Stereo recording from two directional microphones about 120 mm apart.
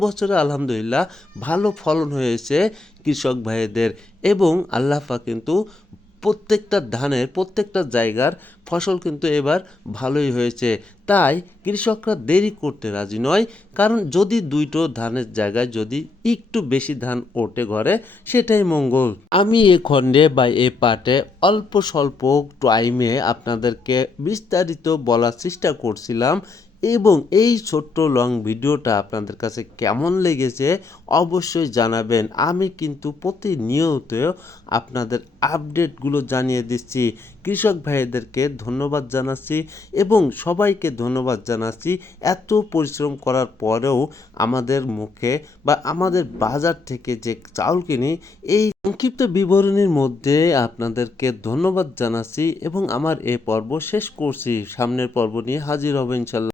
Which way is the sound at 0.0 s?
5° left (ahead or behind).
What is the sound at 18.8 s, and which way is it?
Speech, 15° left (ahead or behind).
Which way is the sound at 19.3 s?
45° left (ahead or behind).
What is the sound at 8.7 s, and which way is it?
Speech, 5° left (ahead or behind).